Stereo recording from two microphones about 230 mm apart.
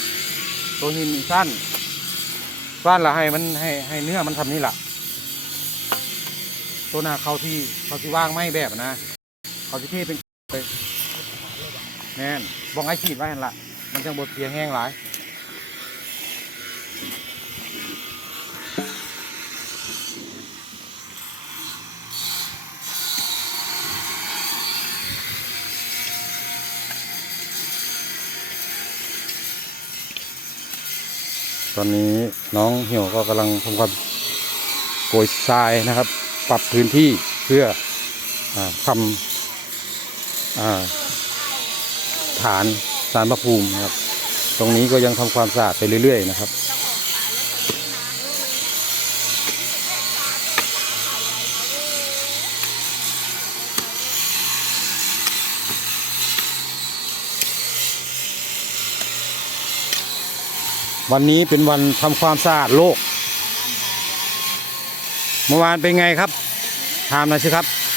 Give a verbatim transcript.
ตัวหินสั้นสั้นละให้มันให้ให้เนื้อมันทำนี่แหละตัวหน้าเขาที่เขาที่ว่างไม่แบบนะเขาที่เทเป็นเลยแน่นบ้องไอฉีดไว้เห็นละมันจะบดเสียแห้งหลายตอนนี้น้องเหี่ยวก็กำลังทำความโกยทรายนะครับปรับพื้นที่เพื่อทำฐานศาลพระภูมินะครับตรงนี้ก็ยังทำความสะอาดไปเรื่อยๆนะครับวันนี้เป็นวันทำความสะอาดโลกเมื่อวานเป็นไงครับถามหน่อยสิครับ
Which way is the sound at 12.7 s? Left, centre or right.
Centre.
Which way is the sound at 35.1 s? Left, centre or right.
Centre.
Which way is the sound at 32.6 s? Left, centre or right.
Centre.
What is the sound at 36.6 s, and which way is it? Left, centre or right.
Rub, centre.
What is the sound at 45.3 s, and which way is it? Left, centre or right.
Speech, centre.